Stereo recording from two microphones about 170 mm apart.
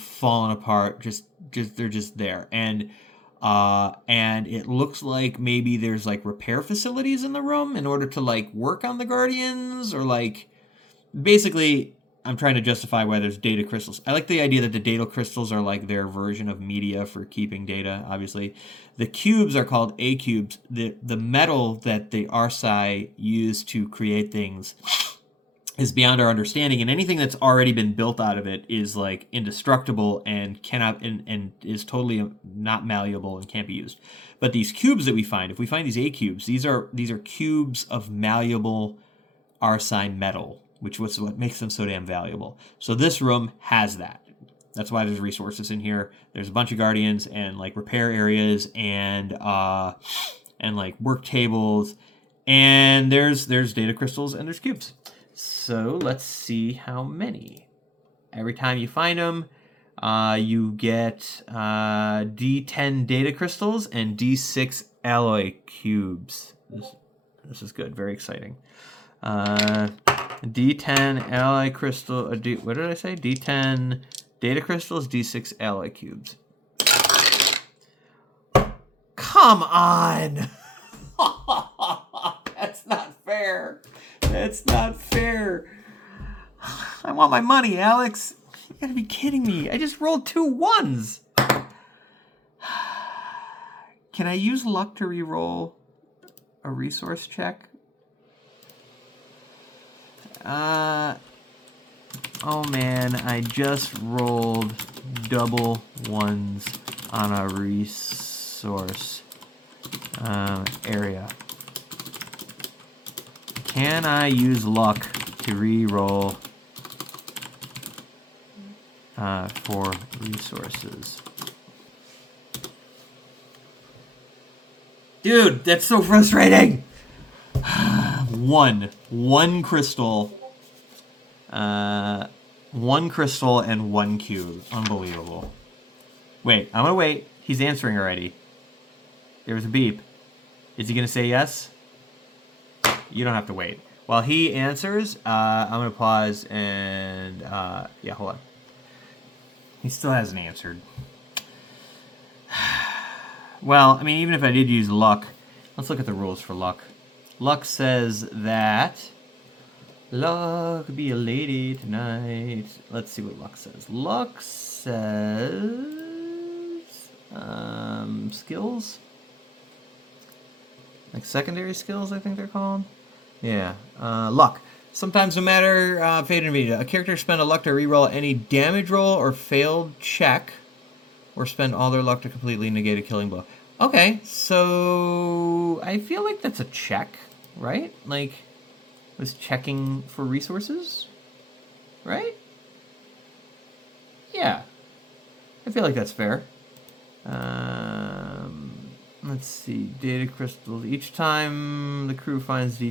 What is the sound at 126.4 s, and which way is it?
Speech, 5° right (ahead or behind).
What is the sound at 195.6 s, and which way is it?
Speech, 15° right (ahead or behind).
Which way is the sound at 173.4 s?
20° right (ahead or behind).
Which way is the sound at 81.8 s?
5° right (ahead or behind).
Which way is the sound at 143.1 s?
15° left (ahead or behind).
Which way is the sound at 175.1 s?
35° left (ahead or behind).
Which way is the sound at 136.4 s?
30° left (ahead or behind).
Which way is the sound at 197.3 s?
10° right (ahead or behind).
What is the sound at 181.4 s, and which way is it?
Speech, 45° left (ahead or behind).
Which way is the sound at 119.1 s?
10° left (ahead or behind).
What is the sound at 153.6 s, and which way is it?
Mantra, 25° left (ahead or behind).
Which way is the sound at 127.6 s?
30° left (ahead or behind).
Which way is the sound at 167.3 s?
10° right (ahead or behind).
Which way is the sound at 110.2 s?
5° left (ahead or behind).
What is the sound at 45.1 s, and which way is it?
Speech, 35° left (ahead or behind).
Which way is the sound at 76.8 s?
55° right (ahead or behind).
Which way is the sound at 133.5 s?
15° left (ahead or behind).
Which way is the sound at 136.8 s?
15° left (ahead or behind).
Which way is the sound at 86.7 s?
10° left (ahead or behind).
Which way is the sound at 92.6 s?
25° left (ahead or behind).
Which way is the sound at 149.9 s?
20° left (ahead or behind).